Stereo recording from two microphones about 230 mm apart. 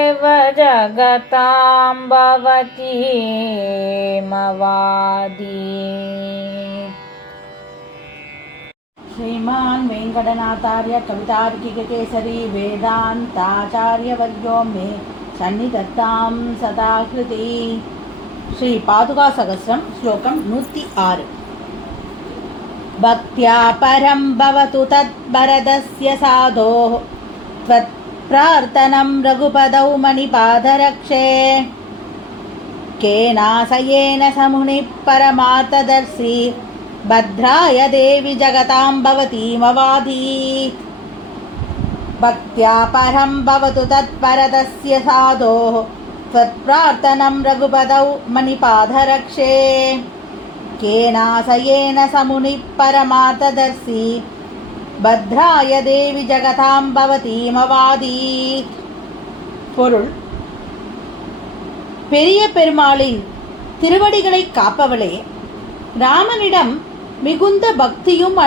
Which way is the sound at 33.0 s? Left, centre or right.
Left.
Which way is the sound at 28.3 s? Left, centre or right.
Centre.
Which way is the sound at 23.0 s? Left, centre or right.
Left.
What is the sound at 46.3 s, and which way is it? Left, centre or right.
A woman's voice, centre.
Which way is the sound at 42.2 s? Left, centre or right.
Left.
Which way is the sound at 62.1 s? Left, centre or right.
Left.